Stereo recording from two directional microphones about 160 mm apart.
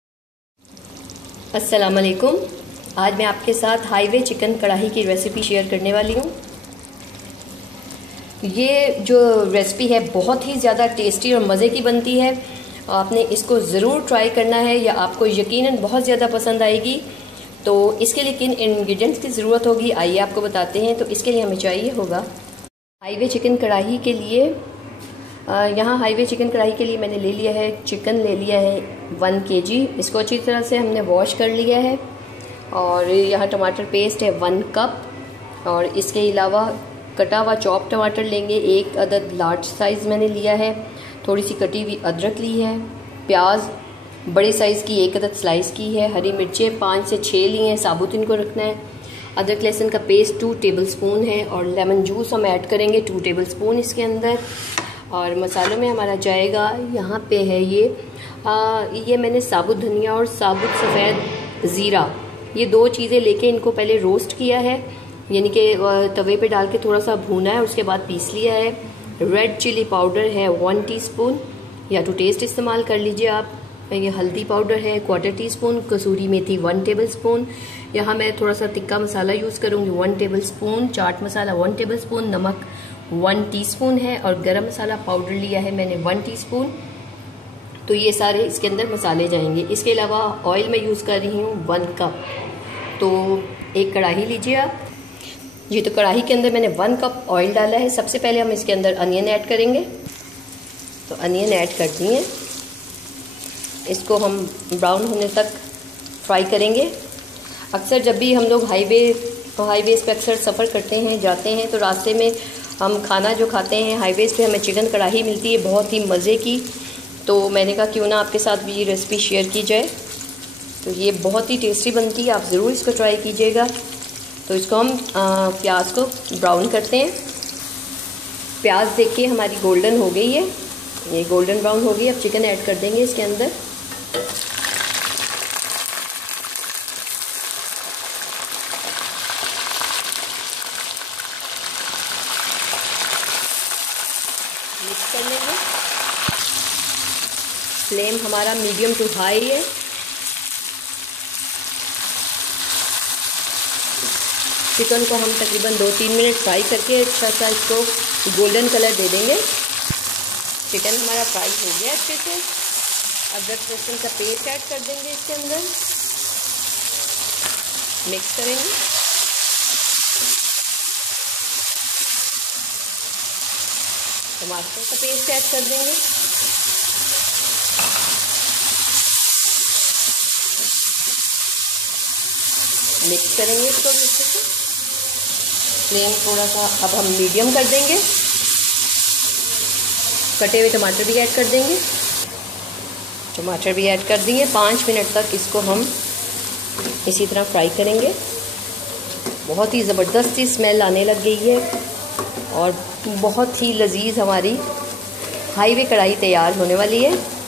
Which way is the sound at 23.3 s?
5° left (ahead or behind).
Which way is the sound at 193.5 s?
5° left (ahead or behind).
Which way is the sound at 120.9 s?
5° left (ahead or behind).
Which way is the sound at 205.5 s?
10° left (ahead or behind).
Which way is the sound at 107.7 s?
35° left (ahead or behind).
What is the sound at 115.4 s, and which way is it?
Frying, centre (ahead or behind).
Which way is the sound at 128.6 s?
10° left (ahead or behind).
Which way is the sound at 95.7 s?
Centre (ahead or behind).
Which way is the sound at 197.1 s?
45° left (ahead or behind).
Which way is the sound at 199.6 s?
Centre (ahead or behind).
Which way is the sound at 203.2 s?
15° left (ahead or behind).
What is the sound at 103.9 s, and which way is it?
A woman's voice, 5° left (ahead or behind).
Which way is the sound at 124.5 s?
5° left (ahead or behind).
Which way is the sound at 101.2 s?
Centre (ahead or behind).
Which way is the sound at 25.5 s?
10° left (ahead or behind).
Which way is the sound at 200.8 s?
40° left (ahead or behind).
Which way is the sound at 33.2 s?
5° left (ahead or behind).